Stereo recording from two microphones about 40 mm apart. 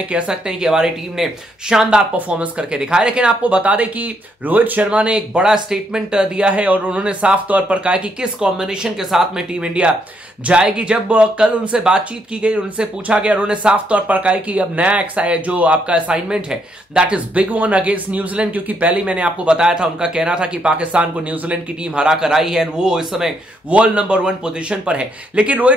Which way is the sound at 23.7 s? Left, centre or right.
Right.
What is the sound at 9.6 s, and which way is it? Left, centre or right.
Speech, right.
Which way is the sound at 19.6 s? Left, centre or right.
Right.